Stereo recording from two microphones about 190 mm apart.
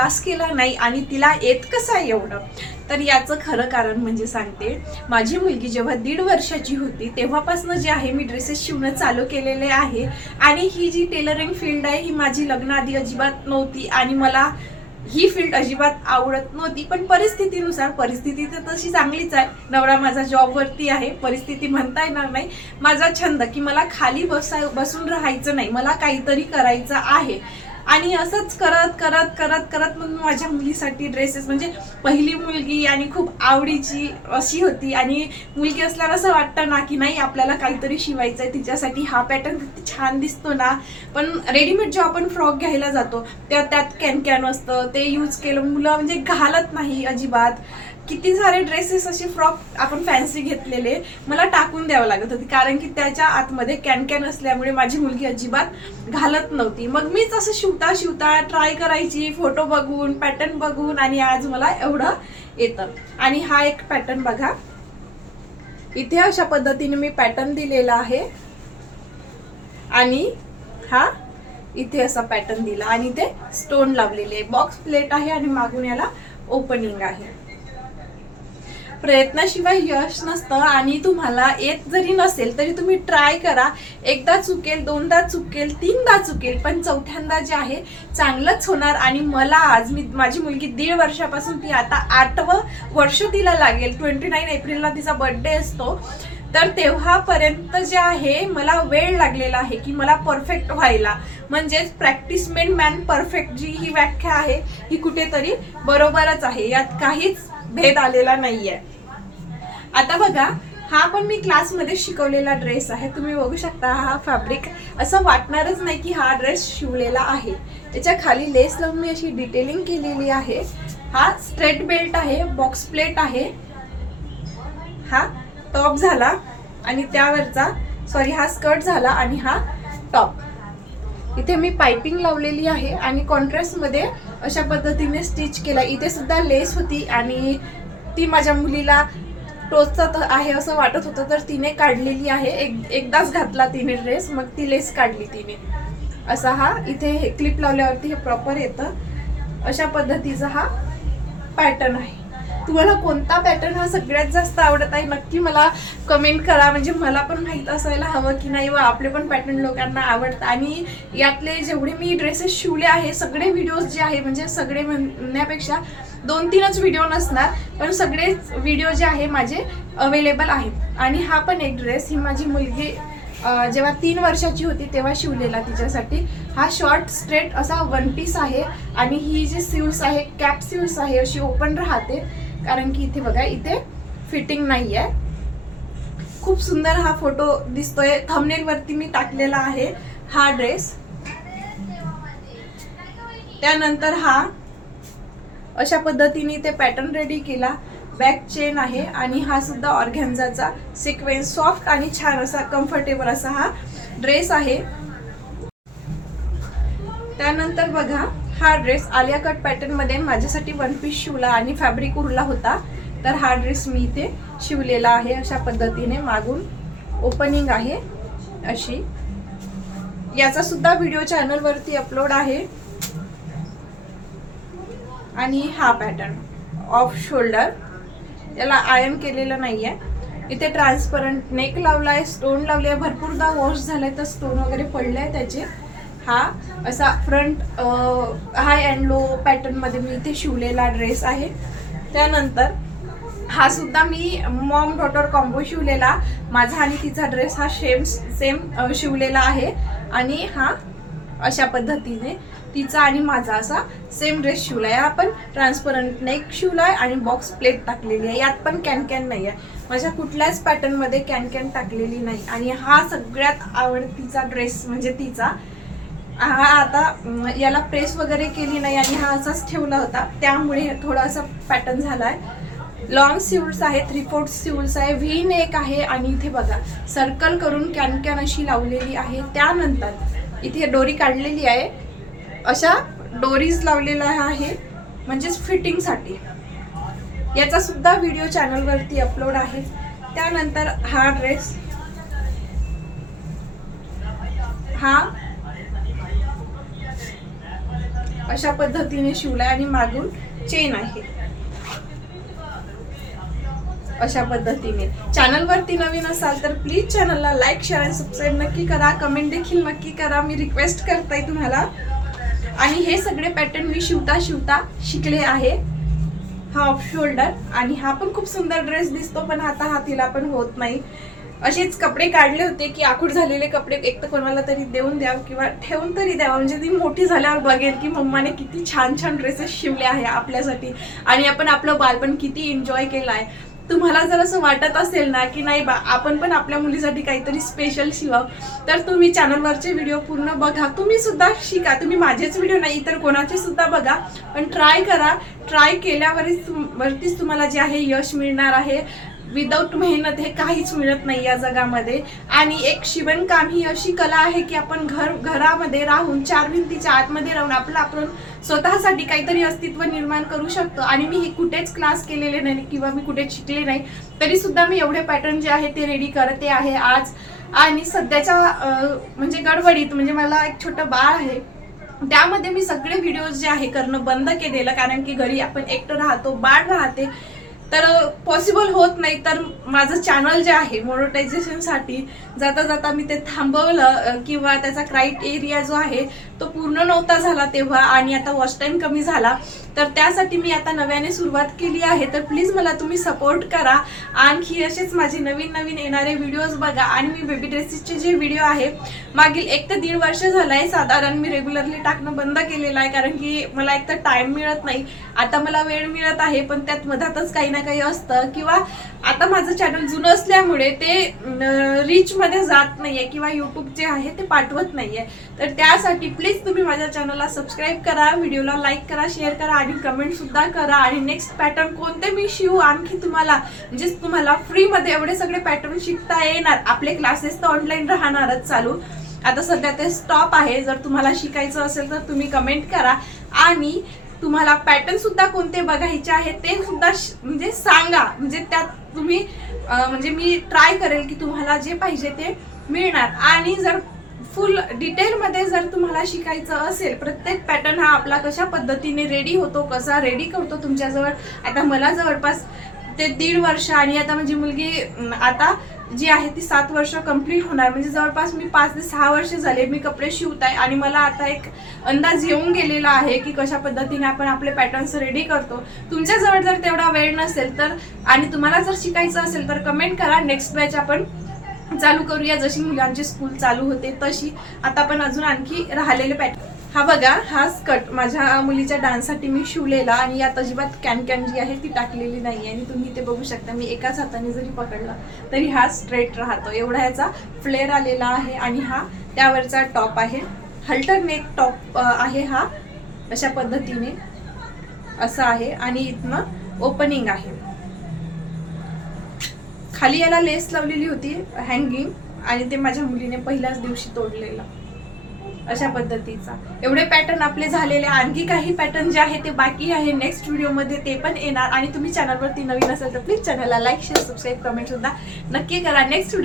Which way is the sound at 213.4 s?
5° left (ahead or behind).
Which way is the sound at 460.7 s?
5° left (ahead or behind).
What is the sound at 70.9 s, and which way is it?
A woman's voice, 10° left (ahead or behind).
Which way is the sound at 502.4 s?
5° left (ahead or behind).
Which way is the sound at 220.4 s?
5° left (ahead or behind).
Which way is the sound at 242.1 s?
20° left (ahead or behind).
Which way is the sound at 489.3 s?
5° left (ahead or behind).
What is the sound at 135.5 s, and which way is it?
A woman's voice, 15° left (ahead or behind).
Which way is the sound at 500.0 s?
5° left (ahead or behind).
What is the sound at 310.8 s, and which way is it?
A woman's voice, centre (ahead or behind).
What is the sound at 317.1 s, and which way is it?
A woman's voice, 5° left (ahead or behind).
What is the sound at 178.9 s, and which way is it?
A woman's voice, 10° left (ahead or behind).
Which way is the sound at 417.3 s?
5° left (ahead or behind).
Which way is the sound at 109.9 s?
5° left (ahead or behind).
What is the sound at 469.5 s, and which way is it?
A woman's voice, 5° left (ahead or behind).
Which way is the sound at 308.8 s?
5° left (ahead or behind).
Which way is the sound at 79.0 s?
10° left (ahead or behind).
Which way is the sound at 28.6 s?
5° left (ahead or behind).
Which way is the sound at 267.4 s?
5° left (ahead or behind).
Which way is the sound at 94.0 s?
10° left (ahead or behind).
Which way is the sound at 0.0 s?
5° left (ahead or behind).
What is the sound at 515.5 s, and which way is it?
A woman's voice, 5° left (ahead or behind).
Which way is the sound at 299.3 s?
5° left (ahead or behind).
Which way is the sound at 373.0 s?
5° left (ahead or behind).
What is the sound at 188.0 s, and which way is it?
A woman's voice, 10° left (ahead or behind).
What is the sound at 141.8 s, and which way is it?
A woman's voice, 10° left (ahead or behind).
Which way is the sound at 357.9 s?
5° left (ahead or behind).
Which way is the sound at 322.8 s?
25° left (ahead or behind).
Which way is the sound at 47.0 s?
10° left (ahead or behind).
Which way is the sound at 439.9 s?
5° left (ahead or behind).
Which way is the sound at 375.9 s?
5° left (ahead or behind).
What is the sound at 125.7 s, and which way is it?
A woman's voice, 10° left (ahead or behind).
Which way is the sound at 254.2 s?
5° left (ahead or behind).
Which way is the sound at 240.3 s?
Centre (ahead or behind).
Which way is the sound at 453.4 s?
5° left (ahead or behind).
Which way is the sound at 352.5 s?
5° left (ahead or behind).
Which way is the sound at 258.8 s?
10° left (ahead or behind).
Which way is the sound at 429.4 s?
5° left (ahead or behind).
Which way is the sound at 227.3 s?
5° left (ahead or behind).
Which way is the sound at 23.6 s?
5° left (ahead or behind).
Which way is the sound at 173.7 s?
10° left (ahead or behind).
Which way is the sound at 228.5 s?
5° left (ahead or behind).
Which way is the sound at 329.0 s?
10° left (ahead or behind).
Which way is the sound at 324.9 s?
10° left (ahead or behind).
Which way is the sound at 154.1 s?
10° left (ahead or behind).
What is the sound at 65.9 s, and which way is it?
A woman's voice, 15° left (ahead or behind).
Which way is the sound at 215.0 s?
10° left (ahead or behind).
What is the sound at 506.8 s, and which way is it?
A woman's voice, 5° left (ahead or behind).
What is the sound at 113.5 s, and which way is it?
A woman's voice, 10° left (ahead or behind).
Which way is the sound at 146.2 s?
15° left (ahead or behind).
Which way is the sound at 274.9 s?
5° left (ahead or behind).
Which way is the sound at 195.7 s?
5° left (ahead or behind).